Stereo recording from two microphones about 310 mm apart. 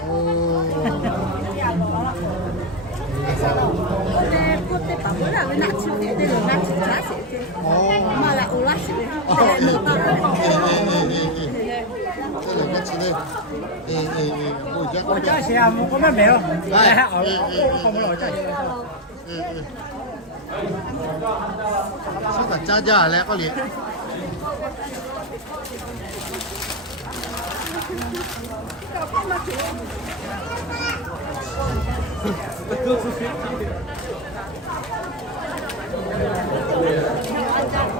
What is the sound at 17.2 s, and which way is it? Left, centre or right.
Speech, centre.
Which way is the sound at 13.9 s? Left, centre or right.
Centre.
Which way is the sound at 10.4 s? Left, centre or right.
Centre.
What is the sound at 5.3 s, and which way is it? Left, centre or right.
Chatter, left.